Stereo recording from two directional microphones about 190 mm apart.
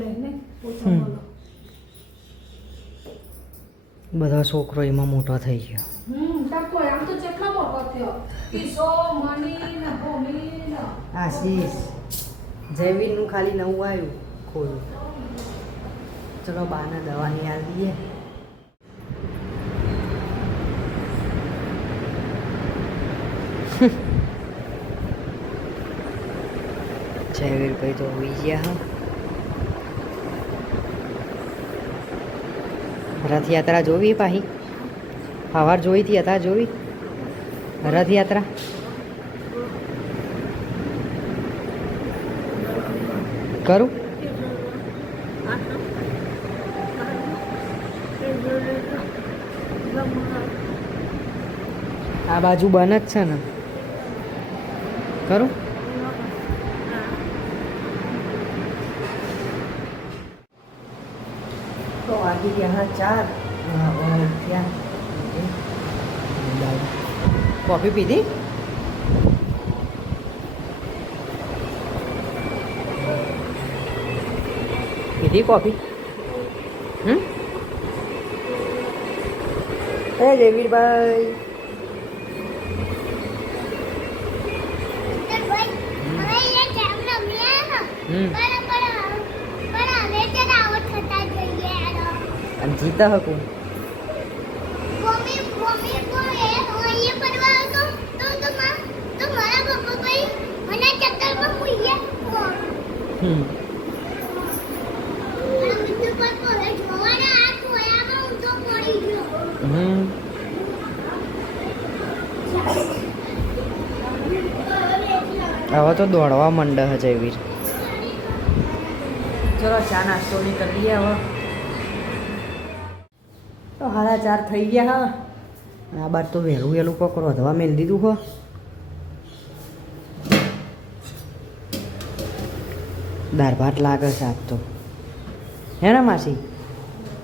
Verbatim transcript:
બધા છોકરો એમાં મોટો થઈ ગયો. આશીષ જયવીરનું ખાલી નવું આવ્યું ખોલું. ચલો બાને દવાની હાલ દઈએ. જયવીર ભાઈ તો હોઈ ગયા. રથયાત્રા જોવી પાહી સવાર જોઈ હતી હતા જોવી રથયાત્રા. કરું આ બાજુ બન જ છે ને. કરું તો વાગી ગયા ચાર. કોફી પીધી. પીધી કોફી. હમ એ જયવીરભાઈ જીતા હકું. હવે તો દોડવા માંડે હે જયવીર. ચલો ચા નાસ્તો નહીં કરી લઈએ હવે. તો હારા ચાર થઈ ગયા હા. આ બાર તો વહેલું વહેલું પકડો વધવા મેળ દીધું હો. દાળ ભાત લાગે છે આજ તો. હે ને માસી?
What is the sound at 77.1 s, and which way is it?
Speech, 5° left (ahead or behind).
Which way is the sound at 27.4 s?
Centre (ahead or behind).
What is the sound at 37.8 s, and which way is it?
A man's voice, 5° left (ahead or behind).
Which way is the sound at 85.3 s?
10° left (ahead or behind).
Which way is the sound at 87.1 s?
10° right (ahead or behind).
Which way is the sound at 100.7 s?
Centre (ahead or behind).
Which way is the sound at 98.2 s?
5° left (ahead or behind).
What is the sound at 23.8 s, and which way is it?
A man's voice, 10° left (ahead or behind).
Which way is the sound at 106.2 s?
60° left (ahead or behind).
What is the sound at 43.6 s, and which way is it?
A man's voice, 5° left (ahead or behind).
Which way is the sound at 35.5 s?
5° left (ahead or behind).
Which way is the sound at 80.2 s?
10° left (ahead or behind).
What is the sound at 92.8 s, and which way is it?
Speech, 10° right (ahead or behind).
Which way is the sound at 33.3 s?
Centre (ahead or behind).